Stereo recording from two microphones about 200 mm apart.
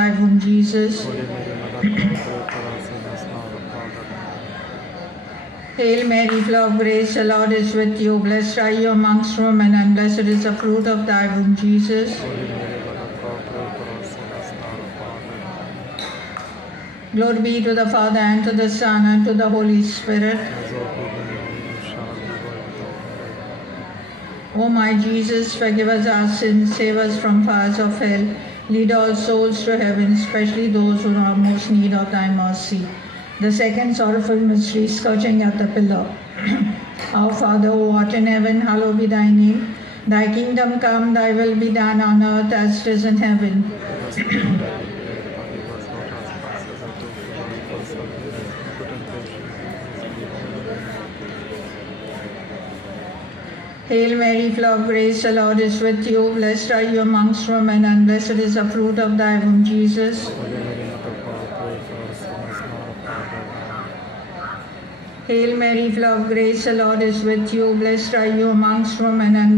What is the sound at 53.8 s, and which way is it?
A woman's voice, 55° right (ahead or behind).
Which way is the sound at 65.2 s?
60° right (ahead or behind).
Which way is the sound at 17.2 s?
55° right (ahead or behind).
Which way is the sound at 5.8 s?
55° right (ahead or behind).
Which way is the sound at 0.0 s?
55° right (ahead or behind).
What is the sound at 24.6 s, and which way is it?
A man's voice, 55° right (ahead or behind).